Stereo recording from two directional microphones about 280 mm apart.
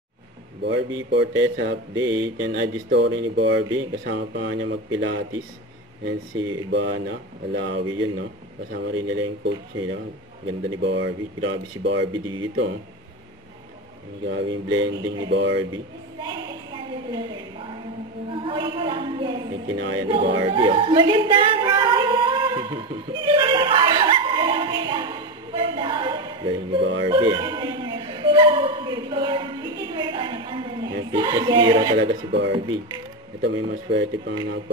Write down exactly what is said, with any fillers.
Barbie for test update. Yan I G story ni Barbie. Kasama pa nga niya magpilates. Yan si Ivana Alawi yun, no? Kasama rin nila yung coach nila. Ganda ni Barbie. Grabe si Barbie dito. Ang grabe yung blending ni Barbie. Yung kinaya ni Barbie, oh. Maganda, Barbie! Galing ni Barbie, eh. Yung fitness hero talaga si Barbie. Ito may mas swerte pang nagpa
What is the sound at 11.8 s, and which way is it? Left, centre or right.
Speech, right.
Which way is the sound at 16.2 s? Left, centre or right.
Centre.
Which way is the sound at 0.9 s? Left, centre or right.
Right.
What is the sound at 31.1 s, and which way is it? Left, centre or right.
Speech, centre.